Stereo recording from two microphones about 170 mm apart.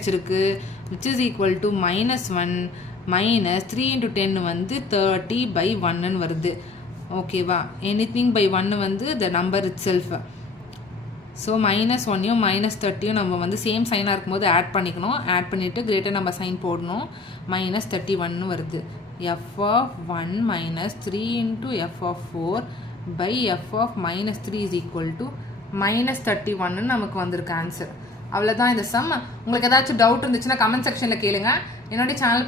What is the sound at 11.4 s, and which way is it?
A woman's voice, 35° left (ahead or behind).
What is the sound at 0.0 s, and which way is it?
A woman's voice, 40° left (ahead or behind).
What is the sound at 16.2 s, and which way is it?
A woman's voice, 30° left (ahead or behind).